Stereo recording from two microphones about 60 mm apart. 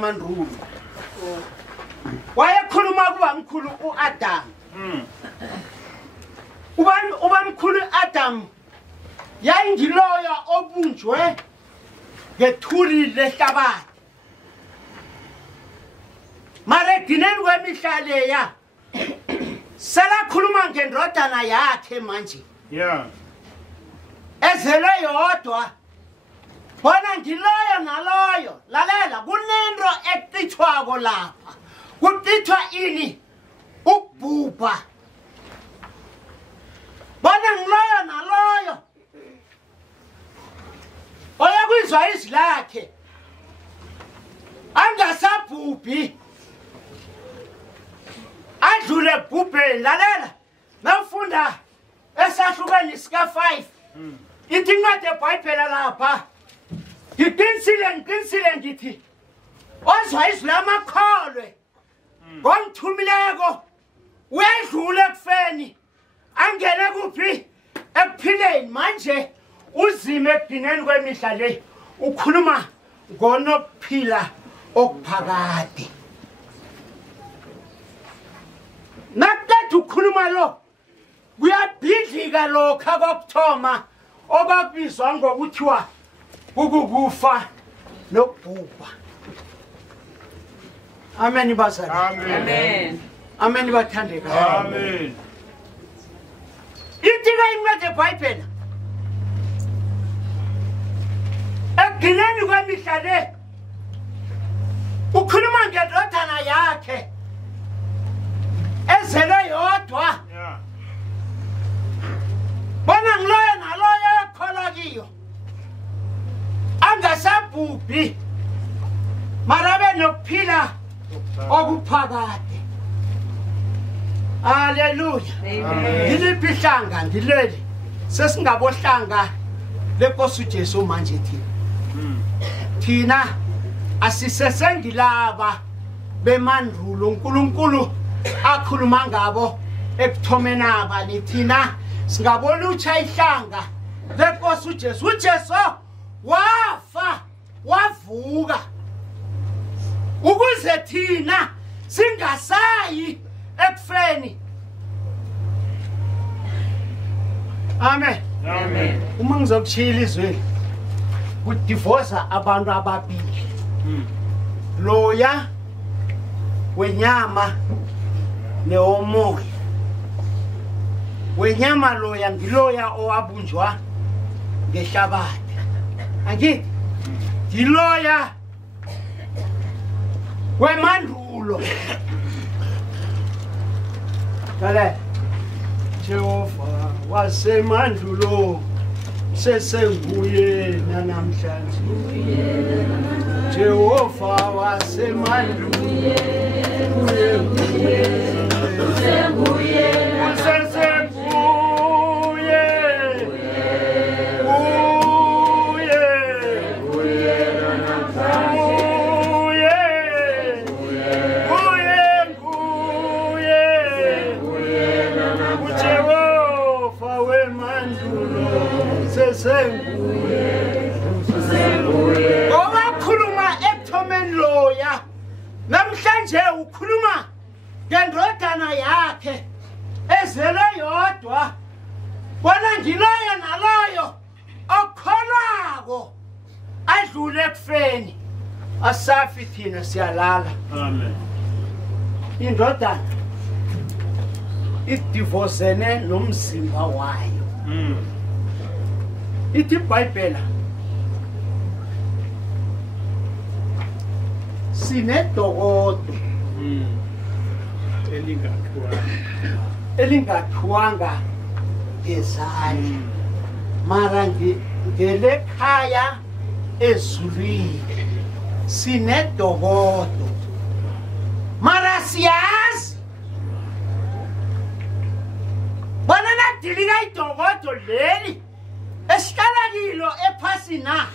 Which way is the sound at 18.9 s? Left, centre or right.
Right.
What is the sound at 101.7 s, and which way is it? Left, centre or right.
A woman's voice, centre.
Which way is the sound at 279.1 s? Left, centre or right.
Centre.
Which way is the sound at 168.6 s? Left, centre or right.
Centre.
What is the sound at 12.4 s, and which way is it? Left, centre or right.
A man's voice, centre.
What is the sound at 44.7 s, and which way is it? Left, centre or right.
A man's voice, centre.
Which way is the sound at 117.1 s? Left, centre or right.
Centre.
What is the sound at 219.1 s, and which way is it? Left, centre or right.
Music, centre.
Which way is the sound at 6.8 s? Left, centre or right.
Centre.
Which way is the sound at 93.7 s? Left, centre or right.
Centre.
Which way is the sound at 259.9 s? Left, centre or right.
Left.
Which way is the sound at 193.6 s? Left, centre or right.
Centre.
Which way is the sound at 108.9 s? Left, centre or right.
Centre.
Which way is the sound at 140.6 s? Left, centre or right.
Centre.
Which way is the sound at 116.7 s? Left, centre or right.
Centre.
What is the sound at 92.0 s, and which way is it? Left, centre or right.
A man's voice, left.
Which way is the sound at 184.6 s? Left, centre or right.
Centre.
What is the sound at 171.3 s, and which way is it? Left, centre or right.
A man's voice, centre.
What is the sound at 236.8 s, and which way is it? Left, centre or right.
A man's voice, centre.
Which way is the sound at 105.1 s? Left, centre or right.
Centre.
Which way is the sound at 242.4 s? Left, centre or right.
Left.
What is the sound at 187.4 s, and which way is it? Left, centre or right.
Speech, centre.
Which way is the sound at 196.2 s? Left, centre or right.
Centre.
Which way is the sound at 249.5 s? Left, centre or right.
Left.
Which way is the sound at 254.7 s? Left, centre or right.
Centre.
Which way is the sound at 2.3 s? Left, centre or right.
Centre.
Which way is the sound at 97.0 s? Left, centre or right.
Centre.